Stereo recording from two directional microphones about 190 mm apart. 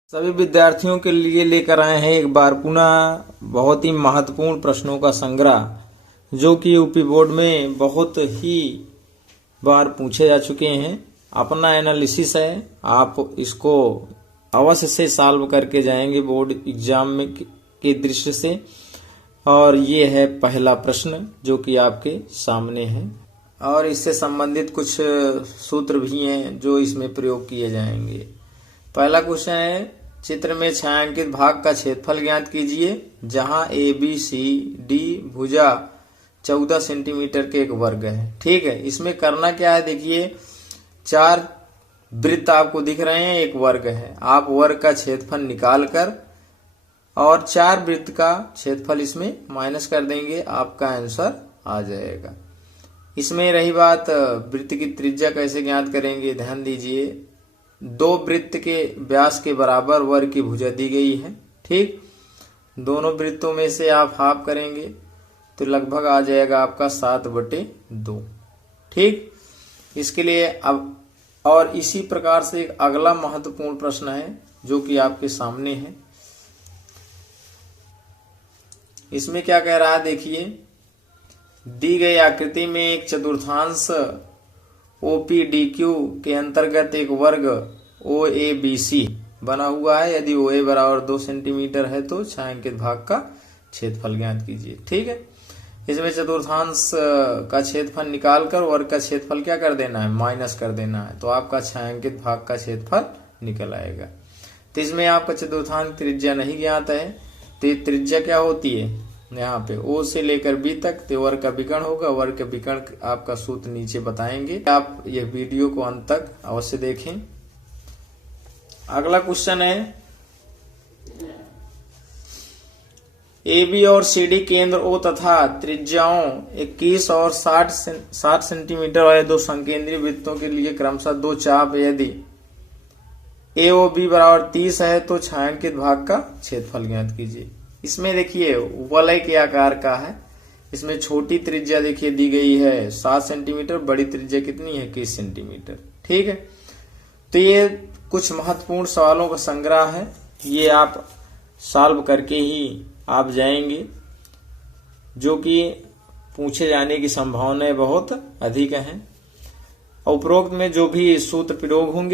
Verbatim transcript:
सभी विद्यार्थियों के लिए लेकर आए हैं एक बार पुनः बहुत ही महत्वपूर्ण प्रश्नों का संग्रह, जो कि यूपी बोर्ड में बहुत ही बार पूछे जा चुके हैं। अपना एनालिसिस है, आप इसको अवश्य से सॉल्व करके जाएंगे बोर्ड एग्जाम में के दृष्टि से। और ये है पहला प्रश्न जो कि आपके सामने है, और इससे संबंधित कुछ सूत्र भी हैं जो इसमें प्रयोग किए जाएंगे। पहला क्वेश्चन है, चित्र में छायांकित भाग का क्षेत्रफल ज्ञात कीजिए, जहां ए बी सी डी भुजा चौदह सेंटीमीटर के एक वर्ग है। ठीक है, इसमें करना क्या है, देखिए चार वृत्त आपको दिख रहे हैं, एक वर्ग है। आप वर्ग का क्षेत्रफल निकाल कर और चार वृत्त का क्षेत्रफल इसमें माइनस कर देंगे, आपका आंसर आ जाएगा। इसमें रही बात वृत्त की त्रिज्या कैसे ज्ञात करेंगे, ध्यान दीजिए। दो वृत्त के व्यास के बराबर वर्ग की भुजा दी गई है। ठीक, दोनों वृत्तों में से आप हाफ करेंगे तो लगभग आ जाएगा आपका सात बटे दो। ठीक, इसके लिए अब और इसी प्रकार से एक अगला महत्वपूर्ण प्रश्न है जो कि आपके सामने है। इसमें क्या कह रहा है, देखिए दी गई आकृति में एक चतुर्थांश ओ पी डी क्यू के अंतर्गत एक वर्ग ओ ए बी सी बना हुआ है। यदि ओ ए बराबर दो सेंटीमीटर है तो छायांकित भाग का क्षेत्रफल ज्ञात कीजिए। ठीक है, इसमें चतुर्थांश का क्षेत्रफल निकालकर वर्ग का क्षेत्रफल क्या कर देना है, माइनस कर देना है, तो आपका छायांकित भाग का क्षेत्रफल निकल आएगा। तो इसमें आपका चतुर्थांश त्रिज्या नहीं ज्ञात है, तो त्रिज्या क्या होती है यहाँ पे ओ से लेकर बी तक, तो वर्ग का विकर्ण होगा। वर्ग का विकर्ण आपका सूत्र नीचे बताएंगे, आप यह वीडियो को अंत तक अवश्य देखें। अगला क्वेश्चन है, ए बी और सी डी केंद्र ओ तथा त्रिज्याओं इक्कीस और साठ साठ सेंटीमीटर वाले दो संकेंद्रीय वृत्तों के लिए क्रमशः दो चाप यदि ए ओ बी बराबर तीस है तो छायांकित भाग का क्षेत्रफल ज्ञात कीजिए। इसमें देखिए वलय के आकार का है, इसमें छोटी त्रिज्या देखिए दी गई है सात सेंटीमीटर, बड़ी त्रिज्या कितनी है, इक्कीस सेंटीमीटर। ठीक है, तो ये कुछ महत्वपूर्ण सवालों का संग्रह है, ये आप सॉल्व करके ही आप जाएंगे, जो कि पूछे जाने की संभावनाएं बहुत अधिक हैं। उपरोक्त में जो भी सूत्र प्रयोग होंगे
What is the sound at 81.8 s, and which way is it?
Speech, 20° right (ahead or behind).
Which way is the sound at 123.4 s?
20° right (ahead or behind).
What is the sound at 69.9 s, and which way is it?
Speech, 20° right (ahead or behind).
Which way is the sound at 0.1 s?
25° right (ahead or behind).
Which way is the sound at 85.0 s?
20° right (ahead or behind).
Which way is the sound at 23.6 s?
20° right (ahead or behind).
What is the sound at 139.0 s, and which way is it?
Speech, 15° right (ahead or behind).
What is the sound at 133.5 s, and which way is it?
Speech, 20° right (ahead or behind).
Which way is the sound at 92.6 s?
20° right (ahead or behind).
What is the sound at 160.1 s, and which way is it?
Speech, 35° right (ahead or behind).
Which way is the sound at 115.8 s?
20° right (ahead or behind).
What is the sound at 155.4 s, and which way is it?
Speech, 35° right (ahead or behind).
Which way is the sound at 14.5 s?
40° right (ahead or behind).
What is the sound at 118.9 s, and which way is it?
Speech, 20° right (ahead or behind).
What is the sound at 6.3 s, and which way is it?
Speech, 35° right (ahead or behind).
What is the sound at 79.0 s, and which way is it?
Speech, 20° right (ahead or behind).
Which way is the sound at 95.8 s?
20° right (ahead or behind).